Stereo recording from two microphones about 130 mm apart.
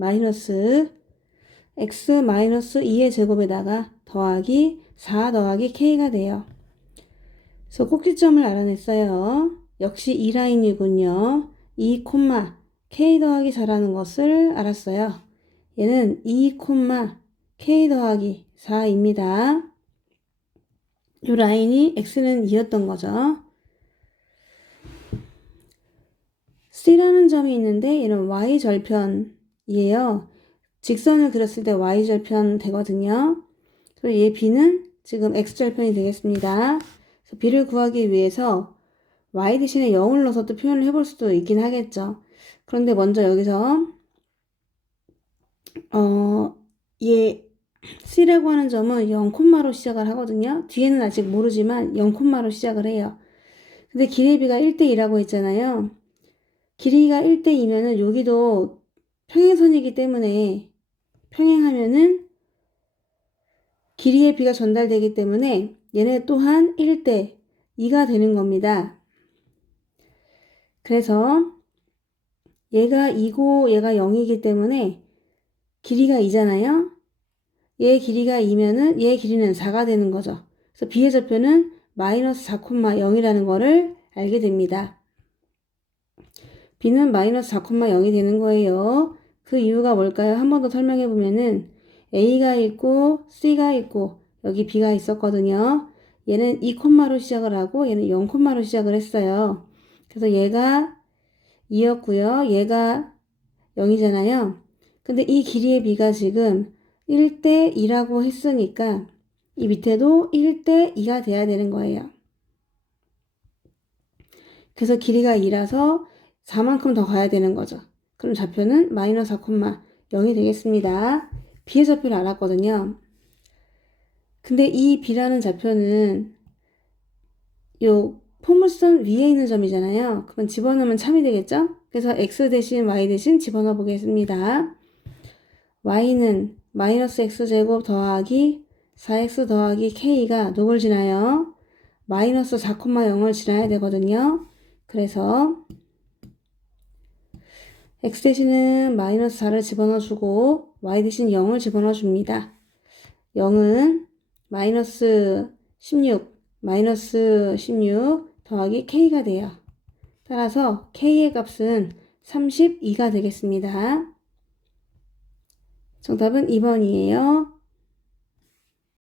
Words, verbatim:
마이너스 x 마이너스 이의 제곱에다가 더하기 사 더하기 k가 돼요. 그래서 꼭지점을 알아냈어요. 역시 이 라인이군요. 이, k 더하기 사라는 것을 알았어요. 얘는 이, k 더하기 사입니다. 이 라인이 x는 이였던 거죠. C라는 점이 있는데 얘는 y절편이에요. 직선을 그렸을 때 y절편 되거든요. 그리고 얘 B는 지금 x절편이 되겠습니다. 그래서 B를 구하기 위해서 y 대신에 영을 넣어서 또 표현을 해볼 수도 있긴 하겠죠. 그런데 먼저 여기서 어, 얘 C라고 하는 점은 영, 로 시작을 하거든요. 뒤에는 아직 모르지만 영, 로 시작을 해요. 근데 길이비가 일 대 이라고 했잖아요. 길이가 일 대 이면은 여기도 평행선이기 때문에 평행하면은 길이의 비가 전달되기 때문에 얘네 또한 일 대 이가 되는 겁니다. 그래서 얘가 이고 얘가 영이기 때문에 길이가 이잖아요. 얘 길이가 이면은 얘 길이는 사가 되는 거죠. 그래서 B의 좌표는 마이너스 사, 영이라는 거를 알게 됩니다. B는 마이너스 사, 영이 되는 거예요. 그 이유가 뭘까요? 한 번 더 설명해 보면은 A가 있고 C가 있고 여기 B가 있었거든요. 얘는 이, 로 시작을 하고 얘는 영, 로 시작을 했어요. 그래서 얘가 이였고요. 얘가 영이잖아요. 근데 이 길이의 B가 지금 일 대 이라고 했으니까 이 밑에도 일 대 이가 돼야 되는 거예요. 그래서 길이가 이라서 사만큼 더 가야 되는 거죠. 그럼 좌표는 마이너스 사, 영이 되겠습니다. B의 좌표를 알았거든요. 근데 이 B라는 좌표는 요 포물선 위에 있는 점이잖아요. 그럼 집어넣으면 참이 되겠죠? 그래서 x 대신 y 대신 집어넣어 보겠습니다. y는 마이너스 x제곱 더하기 사 엑스 더하기 k가 누굴 지나요? 마이너스 사, 영을 지나야 되거든요. 그래서 x 대신은 마이너스 사를 집어넣어 주고 y 대신 영을 집어넣어 줍니다. 영은 마이너스 십육, 마이너스 십육 더하기 k가 돼요. 따라서 k의 값은 삼십이가 되겠습니다. 정답은 이 번이에요.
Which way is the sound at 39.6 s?
35° left (ahead or behind).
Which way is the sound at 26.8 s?
35° left (ahead or behind).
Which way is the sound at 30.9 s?
30° left (ahead or behind).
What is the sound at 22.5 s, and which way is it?
Speech, 30° left (ahead or behind).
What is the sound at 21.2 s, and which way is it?
Speech, 40° left (ahead or behind).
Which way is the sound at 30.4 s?
40° left (ahead or behind).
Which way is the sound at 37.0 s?
40° left (ahead or behind).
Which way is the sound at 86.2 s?
40° left (ahead or behind).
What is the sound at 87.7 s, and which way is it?
Speech, 45° left (ahead or behind).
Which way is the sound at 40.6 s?
40° left (ahead or behind).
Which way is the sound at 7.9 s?
50° left (ahead or behind).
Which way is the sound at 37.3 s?
40° left (ahead or behind).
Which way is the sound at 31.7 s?
40° left (ahead or behind).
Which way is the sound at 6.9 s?
45° left (ahead or behind).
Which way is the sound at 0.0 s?
40° left (ahead or behind).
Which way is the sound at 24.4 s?
35° left (ahead or behind).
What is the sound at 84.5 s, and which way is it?
Speech, 45° left (ahead or behind).